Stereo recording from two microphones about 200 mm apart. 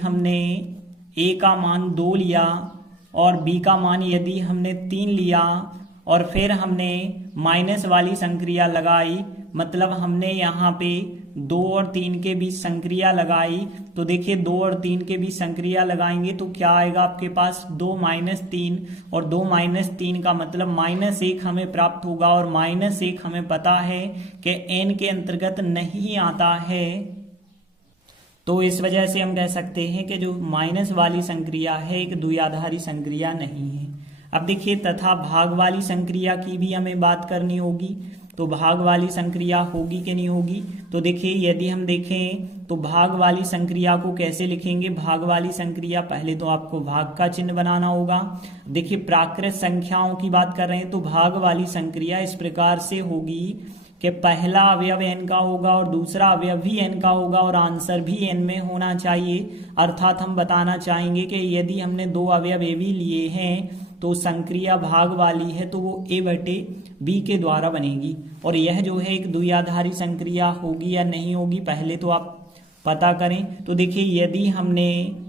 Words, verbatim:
हमने ए का मान दो लिया और बी का मान यदि हमने तीन लिया और फिर हमने माइनस वाली संक्रिया लगाई, मतलब हमने यहाँ पे दो और तीन के बीच संक्रिया लगाई, तो देखिए दो और तीन के बीच संक्रिया लगाएंगे तो क्या आएगा आपके पास दो माइनस तीन, और दो माइनस तीन का मतलब माइनस एक हमें प्राप्त होगा, और माइनस एक हमें पता है कि एन के अंतर्गत नहीं आता है। तो इस वजह से हम कह सकते हैं कि जो माइनस वाली संक्रिया है एक द्विआधारी संक्रिया नहीं है। अब देखिए तथा भाग वाली संक्रिया की भी हमें बात करनी होगी, तो भाग वाली संक्रिया होगी कि नहीं होगी। तो देखिए यदि हम देखें तो भाग वाली संक्रिया को कैसे लिखेंगे। भाग वाली संक्रिया पहले तो आपको भाग का चिन्ह बनाना होगा। देखिए प्राकृत संख्याओं की बात कर रहे हैं तो भाग वाली संक्रिया इस प्रकार से होगी कि पहला अवयव n का होगा और दूसरा अवयव भी n का होगा और आंसर भी n में होना चाहिए। अर्थात हम बताना चाहेंगे कि यदि हमने दो अवयव ए भी लिए हैं तो संक्रिया भाग वाली है तो वो a बटे b के द्वारा बनेगी, और यह जो है एक द्विआधारी संक्रिया होगी या नहीं होगी पहले तो आप पता करें। तो देखिए यदि हमने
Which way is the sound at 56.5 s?
30° right (ahead or behind).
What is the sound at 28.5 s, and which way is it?
A man's voice, 25° right (ahead or behind).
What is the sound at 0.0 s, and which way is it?
Speech, 35° right (ahead or behind).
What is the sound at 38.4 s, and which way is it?
A man's voice, 35° right (ahead or behind).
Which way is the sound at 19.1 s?
35° right (ahead or behind).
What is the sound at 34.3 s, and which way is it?
A man's voice, 35° right (ahead or behind).